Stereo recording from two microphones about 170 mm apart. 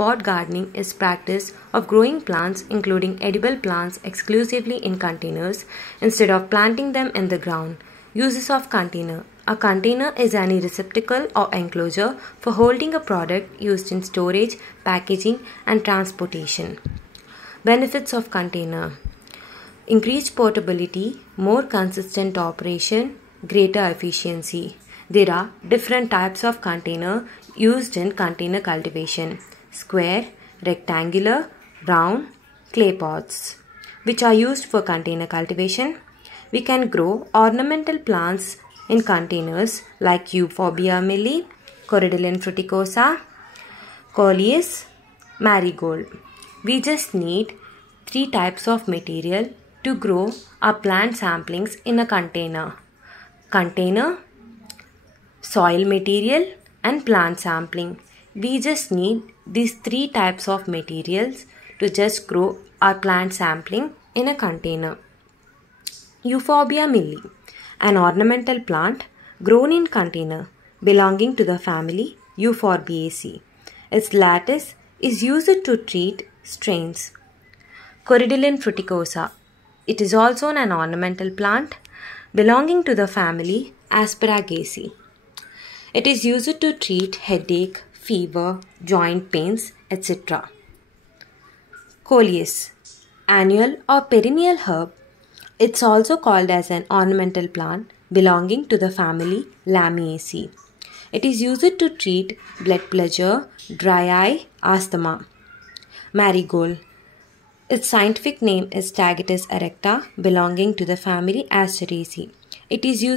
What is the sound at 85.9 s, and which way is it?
Speech, 30° left (ahead or behind).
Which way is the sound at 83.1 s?
15° left (ahead or behind).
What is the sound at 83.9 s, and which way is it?
Speech, 30° left (ahead or behind).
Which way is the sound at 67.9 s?
20° left (ahead or behind).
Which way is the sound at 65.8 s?
20° left (ahead or behind).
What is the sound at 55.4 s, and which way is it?
A woman's voice, 5° left (ahead or behind).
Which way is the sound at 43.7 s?
25° left (ahead or behind).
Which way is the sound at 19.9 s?
15° left (ahead or behind).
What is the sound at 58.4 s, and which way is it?
A woman's voice, 5° left (ahead or behind).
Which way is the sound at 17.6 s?
10° left (ahead or behind).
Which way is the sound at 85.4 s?
30° left (ahead or behind).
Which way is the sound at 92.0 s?
40° left (ahead or behind).